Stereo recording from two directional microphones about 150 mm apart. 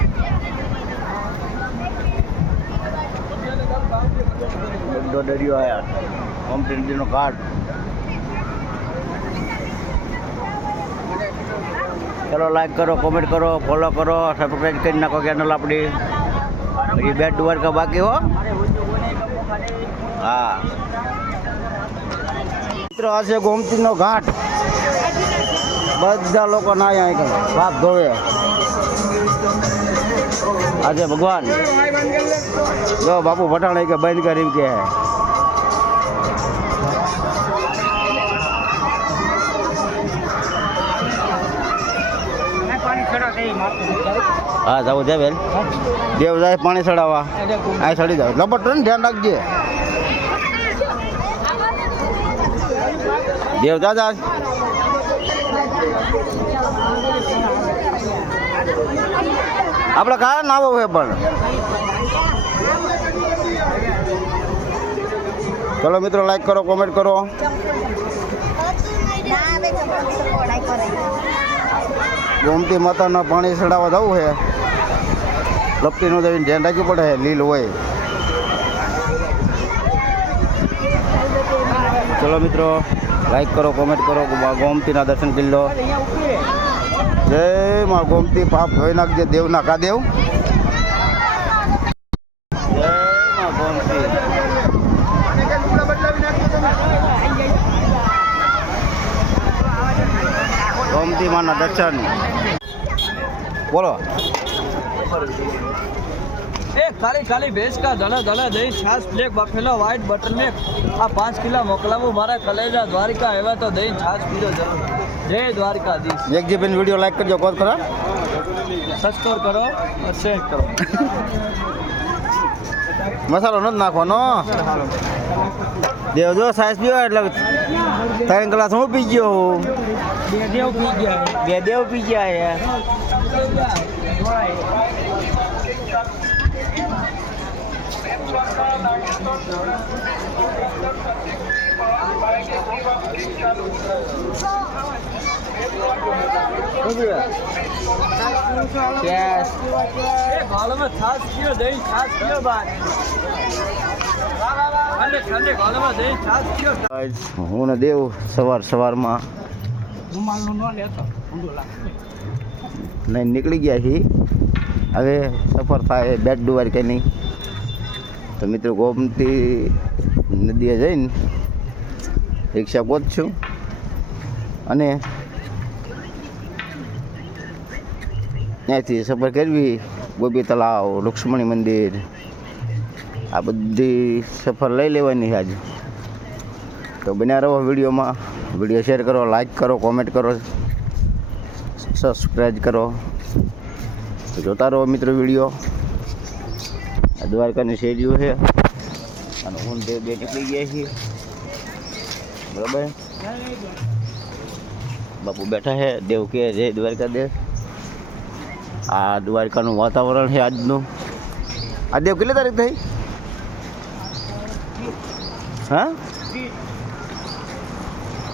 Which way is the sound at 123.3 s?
5° right (ahead or behind).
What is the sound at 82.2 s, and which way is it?
Speech, 15° right (ahead or behind).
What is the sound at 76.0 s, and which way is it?
Speech, 20° right (ahead or behind).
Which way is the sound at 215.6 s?
20° right (ahead or behind).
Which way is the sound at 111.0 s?
25° left (ahead or behind).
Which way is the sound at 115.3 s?
25° left (ahead or behind).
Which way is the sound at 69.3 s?
35° right (ahead or behind).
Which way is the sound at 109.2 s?
40° left (ahead or behind).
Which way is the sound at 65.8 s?
5° right (ahead or behind).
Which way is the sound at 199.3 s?
25° left (ahead or behind).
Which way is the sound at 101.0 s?
5° right (ahead or behind).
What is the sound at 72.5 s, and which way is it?
Speech, 20° right (ahead or behind).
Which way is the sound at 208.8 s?
30° right (ahead or behind).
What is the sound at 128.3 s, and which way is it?
Speech, 20° right (ahead or behind).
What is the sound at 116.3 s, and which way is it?
Speech, 10° right (ahead or behind).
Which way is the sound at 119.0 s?
45° left (ahead or behind).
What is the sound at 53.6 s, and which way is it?
A man's voice, 5° right (ahead or behind).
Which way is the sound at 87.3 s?
15° right (ahead or behind).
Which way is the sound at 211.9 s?
20° right (ahead or behind).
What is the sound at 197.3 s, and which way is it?
Speech, 20° left (ahead or behind).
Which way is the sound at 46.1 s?
10° right (ahead or behind).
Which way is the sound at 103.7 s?
10° right (ahead or behind).